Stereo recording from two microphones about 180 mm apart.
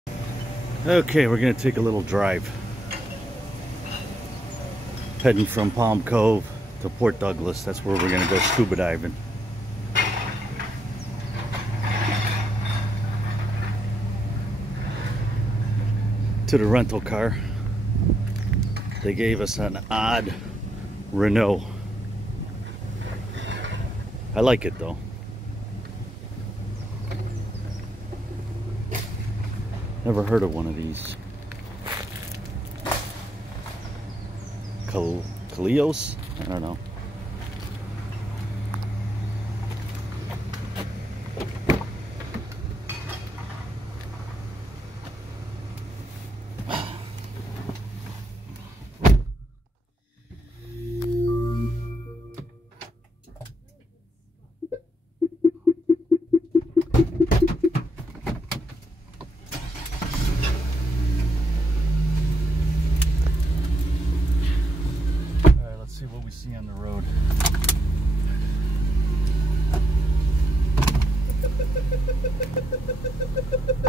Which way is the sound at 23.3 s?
90° right.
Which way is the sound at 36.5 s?
25° right (ahead or behind).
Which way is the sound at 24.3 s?
5° right (ahead or behind).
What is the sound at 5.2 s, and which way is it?
Speech, 10° right (ahead or behind).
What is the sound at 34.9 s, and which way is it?
Speech, 5° right (ahead or behind).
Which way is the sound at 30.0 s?
10° right (ahead or behind).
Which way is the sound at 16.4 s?
5° right (ahead or behind).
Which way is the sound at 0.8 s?
Centre (ahead or behind).